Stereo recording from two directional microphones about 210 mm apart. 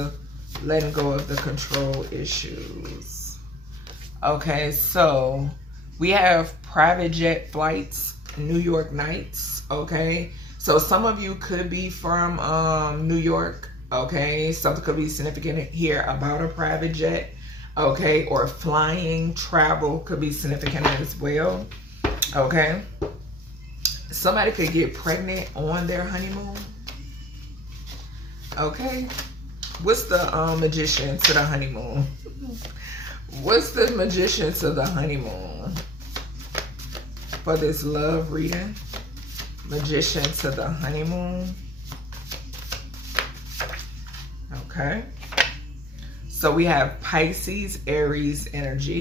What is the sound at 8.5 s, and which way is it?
Speech, 15° right (ahead or behind).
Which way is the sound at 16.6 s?
15° right (ahead or behind).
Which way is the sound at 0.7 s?
15° right (ahead or behind).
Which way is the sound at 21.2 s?
5° right (ahead or behind).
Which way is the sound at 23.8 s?
15° right (ahead or behind).